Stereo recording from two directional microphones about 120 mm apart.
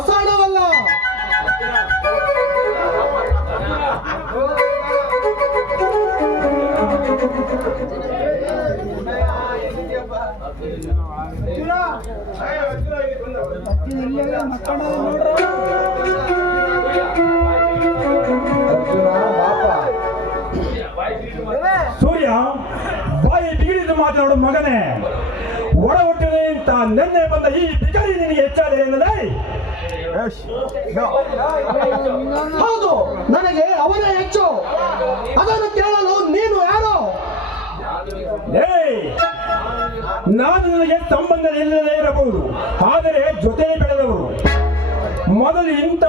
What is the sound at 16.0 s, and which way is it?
Music, 20° left (ahead or behind).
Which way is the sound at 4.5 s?
20° left (ahead or behind).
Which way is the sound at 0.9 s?
20° left (ahead or behind).